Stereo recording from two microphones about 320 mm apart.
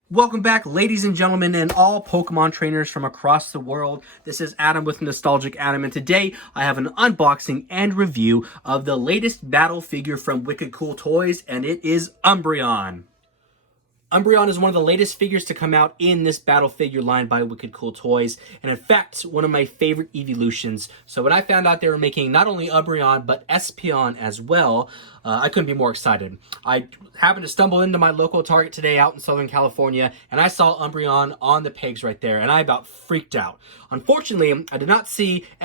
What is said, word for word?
Welcome back, ladies and gentlemen, and all Pokemon trainers from across the world. This is Adam with Nostalgic Adam, and today I have an unboxing and review of the latest battle figure from Wicked Cool Toys, and it is Umbreon. Umbreon is one of the latest figures to come out in this battle figure line by Wicked Cool Toys, and in fact, one of my favorite evolutions. So when I found out they were making not only Umbreon, but Espeon as well, uh, I couldn't be more excited. I happened to stumble into my local Target today out in Southern California, and I saw Umbreon on the pegs right there, and I about freaked out. Unfortunately, I did not see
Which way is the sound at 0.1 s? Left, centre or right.
Centre.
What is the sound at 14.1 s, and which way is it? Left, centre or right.
Speech, right.